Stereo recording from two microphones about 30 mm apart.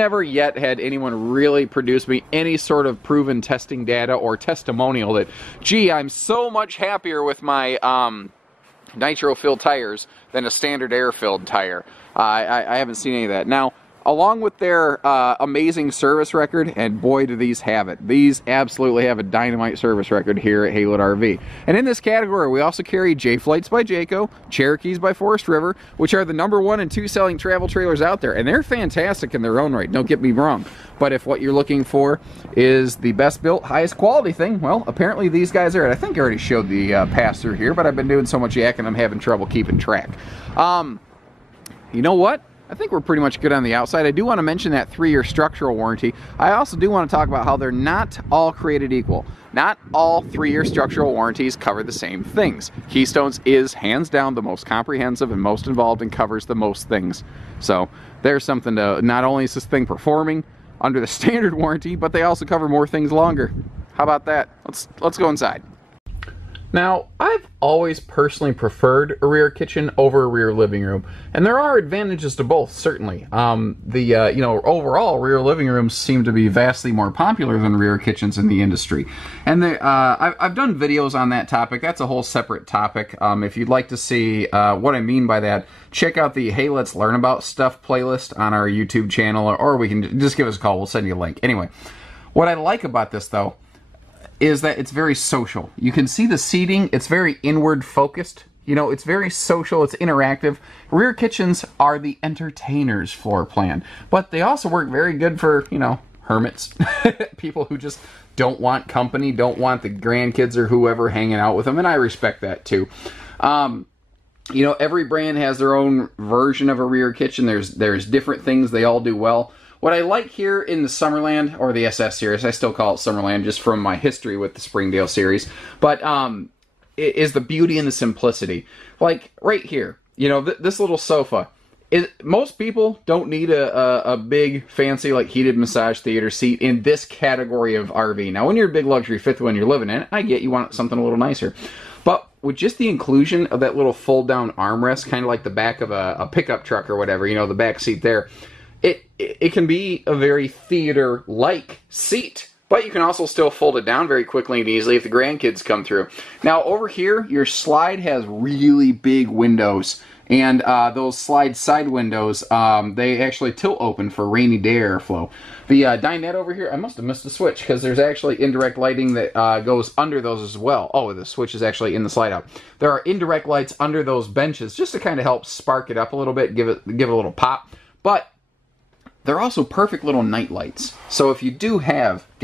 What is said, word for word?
never yet had anyone really produce me any sort of proven testing data or testimonial that, gee, I'm so much happier with my um, nitro-filled tires than a standard air-filled tire. Uh, I, I haven't seen any of that. Now, along with their uh, amazing service record, and boy do these have it. These absolutely have a dynamite service record here at Haylett R V. And in this category, we also carry J-Flights by Jayco, Cherokees by Forest River, which are the number one and two selling travel trailers out there. And they're fantastic in their own right, don't get me wrong. But if what you're looking for is the best built, highest quality thing, well, apparently these guys are. I think I already showed the uh, pass-through here, but I've been doing so much yakking, I'm having trouble keeping track. Um, you know what? I think we're pretty much good on the outside. I do want to mention that three-year structural warranty. I also do want to talk about how they're not all created equal. Not all three-year structural warranties cover the same things. Keystone's is hands down the most comprehensive and most involved and covers the most things. So there's something to, not only is this thing performing under the standard warranty, but they also cover more things longer. How about that? Let's, let's go inside. Now, I've always personally preferred a rear kitchen over a rear living room, and there are advantages to both, certainly. Um, the, uh, you know, overall, rear living rooms seem to be vastly more popular than rear kitchens in the industry. And the, uh, I've, I've done videos on that topic. That's a whole separate topic. Um, if you'd like to see uh, what I mean by that, check out the Hey Let's Learn About Stuff playlist on our YouTube channel, or, or we can just give us a call. We'll send you a link. Anyway, what I like about this, though, is that it's very social. You can see the seating, it's very inward focused. You know, it's very social, it's interactive. Rear kitchens are the entertainer's floor plan, but they also work very good for, you know, hermits. People who just don't want company, don't want the grandkids or whoever hanging out with them, and I respect that too. Um, you know, every brand has their own version of a rear kitchen. There's, there's different things they all do well. What I like here in the Summerland, or the S S series, I still call it Summerland just from my history with the Springdale series, but um, is the beauty and the simplicity. Like right here, you know, th this little sofa. It, most people don't need a, a, a big, fancy, like heated massage theater seat in this category of R V. Now, when you're a big luxury fifth wheel and you're living in it, I get you want something a little nicer. But with just the inclusion of that little fold-down armrest, kind of like the back of a, a pickup truck or whatever, you know, the back seat there, It, it can be a very theater-like seat, but you can also still fold it down very quickly and easily if the grandkids come through. Now over here, your slide has really big windows, and uh, those slide side windows, um, they actually tilt open for rainy day airflow. The uh, dinette over here, I must have missed a switch because there's actually indirect lighting that uh, goes under those as well. Oh, the switch is actually in the slide out. There are indirect lights under those benches just to kind of help spark it up a little bit, give it, give it a little pop, but they're also perfect little night lights. So if you do have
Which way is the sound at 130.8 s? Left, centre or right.
Left.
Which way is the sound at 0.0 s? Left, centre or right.
Left.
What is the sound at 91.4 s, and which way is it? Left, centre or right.
Speech, centre.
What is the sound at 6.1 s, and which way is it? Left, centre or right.
A man's voice, left.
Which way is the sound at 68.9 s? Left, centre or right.
Right.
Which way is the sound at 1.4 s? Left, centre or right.
Left.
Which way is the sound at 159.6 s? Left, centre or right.
Centre.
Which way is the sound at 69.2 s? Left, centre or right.
Centre.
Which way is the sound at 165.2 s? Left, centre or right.
Left.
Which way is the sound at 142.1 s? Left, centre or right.
Centre.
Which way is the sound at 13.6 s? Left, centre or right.
Centre.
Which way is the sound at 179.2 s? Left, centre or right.
Centre.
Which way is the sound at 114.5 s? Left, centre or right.
Left.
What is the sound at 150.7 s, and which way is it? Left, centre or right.
Speech, left.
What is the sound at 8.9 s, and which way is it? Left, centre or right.
A man's voice, left.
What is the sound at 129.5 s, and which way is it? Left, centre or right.
Speech, centre.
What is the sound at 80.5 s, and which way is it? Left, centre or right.
Speech, centre.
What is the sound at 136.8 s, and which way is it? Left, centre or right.
Speech, centre.